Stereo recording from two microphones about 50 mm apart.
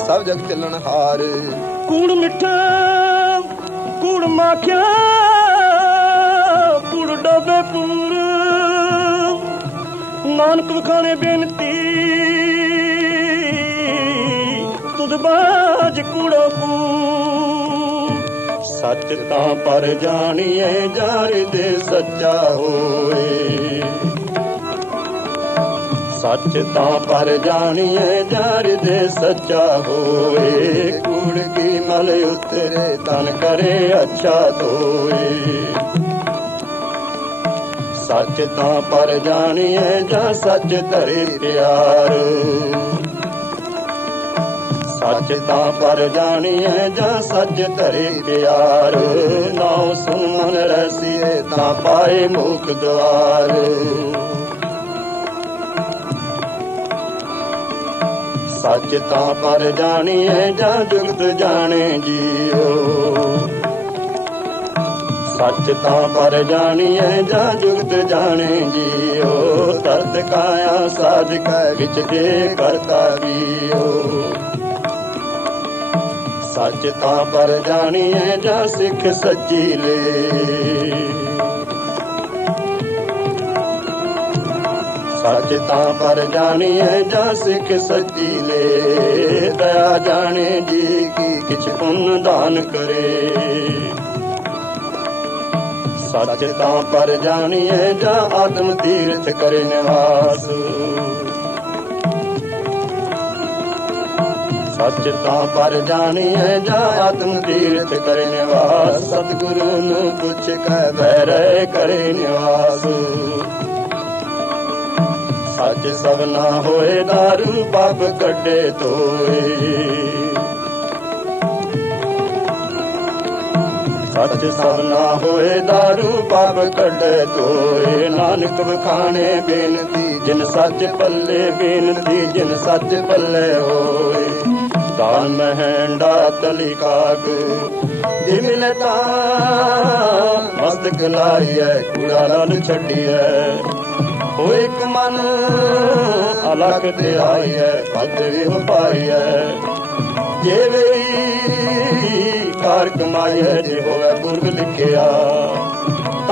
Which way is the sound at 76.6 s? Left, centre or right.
Right.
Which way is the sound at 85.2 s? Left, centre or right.
Right.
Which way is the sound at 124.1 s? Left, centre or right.
Right.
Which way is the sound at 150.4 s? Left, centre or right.
Right.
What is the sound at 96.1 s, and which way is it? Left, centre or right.
Music, right.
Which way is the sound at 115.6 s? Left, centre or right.
Right.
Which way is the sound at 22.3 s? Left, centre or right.
Right.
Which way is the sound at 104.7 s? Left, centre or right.
Right.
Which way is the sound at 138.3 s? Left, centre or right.
Right.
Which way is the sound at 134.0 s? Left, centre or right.
Right.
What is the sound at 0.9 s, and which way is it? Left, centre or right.
Music, right.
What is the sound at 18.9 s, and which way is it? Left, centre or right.
Music, right.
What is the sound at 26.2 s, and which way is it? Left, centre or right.
Music, right.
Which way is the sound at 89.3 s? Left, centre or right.
Right.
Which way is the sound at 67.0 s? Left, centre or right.
Right.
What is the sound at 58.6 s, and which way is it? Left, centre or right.
Music, right.